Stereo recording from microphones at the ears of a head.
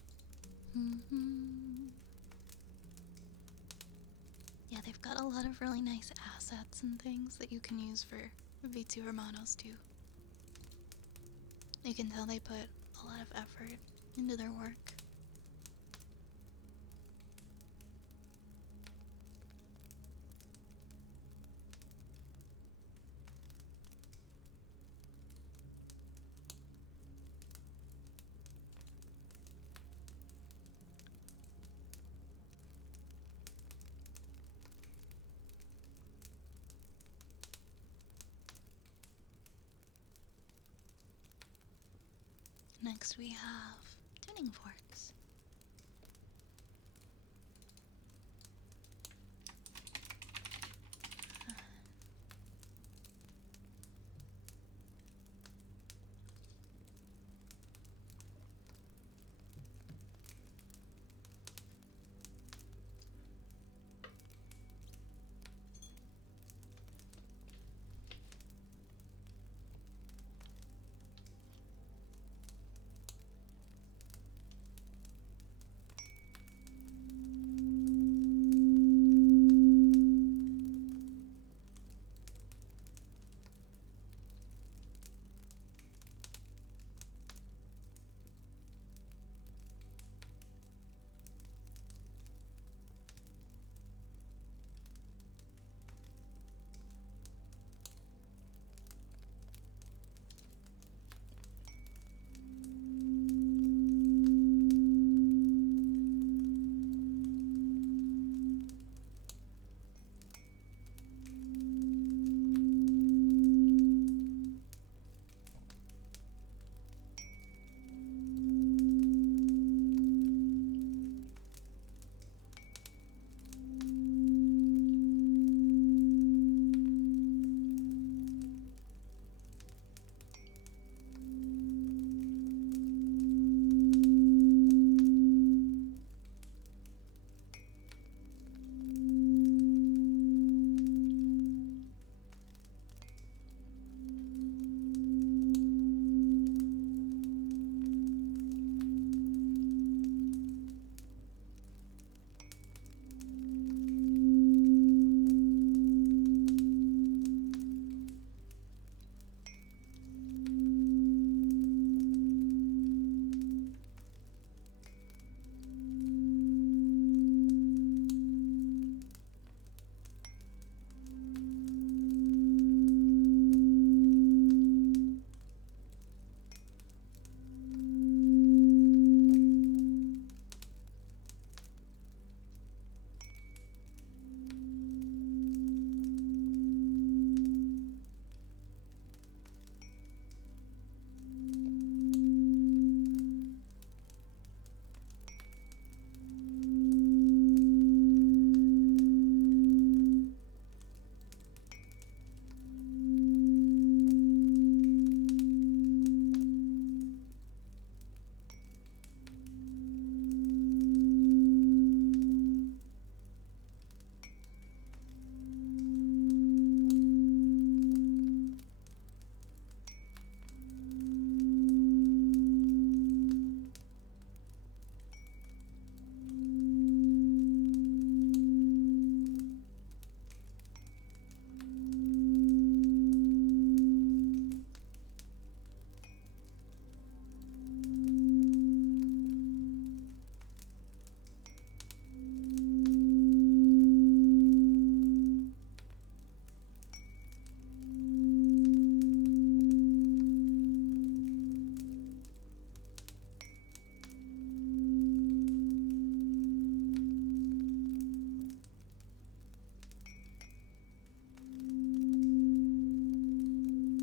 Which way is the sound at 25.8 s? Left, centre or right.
Centre.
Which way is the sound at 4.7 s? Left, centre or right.
Left.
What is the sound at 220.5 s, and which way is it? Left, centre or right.
Tuning fork, right.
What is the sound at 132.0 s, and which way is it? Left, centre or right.
Sine wave, right.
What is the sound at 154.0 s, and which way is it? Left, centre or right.
Chirp tone, right.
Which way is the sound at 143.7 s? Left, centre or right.
Right.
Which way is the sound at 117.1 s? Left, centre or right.
Right.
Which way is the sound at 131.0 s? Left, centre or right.
Right.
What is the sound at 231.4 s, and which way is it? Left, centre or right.
Sine wave, right.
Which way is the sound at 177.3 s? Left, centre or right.
Left.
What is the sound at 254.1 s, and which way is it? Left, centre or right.
Tuning fork, right.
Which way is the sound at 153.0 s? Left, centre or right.
Right.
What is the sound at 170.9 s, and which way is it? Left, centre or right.
Music, right.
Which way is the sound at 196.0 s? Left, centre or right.
Right.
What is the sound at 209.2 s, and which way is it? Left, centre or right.
Tuning fork, right.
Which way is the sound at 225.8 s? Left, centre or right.
Left.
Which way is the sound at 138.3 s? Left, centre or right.
Left.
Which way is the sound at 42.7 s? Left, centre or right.
Left.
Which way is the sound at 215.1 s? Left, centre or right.
Left.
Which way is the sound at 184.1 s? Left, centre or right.
Right.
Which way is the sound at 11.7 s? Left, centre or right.
Left.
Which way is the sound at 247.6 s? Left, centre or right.
Left.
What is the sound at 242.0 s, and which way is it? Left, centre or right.
Sine wave, right.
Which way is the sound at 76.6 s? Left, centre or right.
Right.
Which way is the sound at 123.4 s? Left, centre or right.
Left.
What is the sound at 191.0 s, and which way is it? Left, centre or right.
Tuning fork, left.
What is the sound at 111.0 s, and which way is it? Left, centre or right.
Tuning fork, right.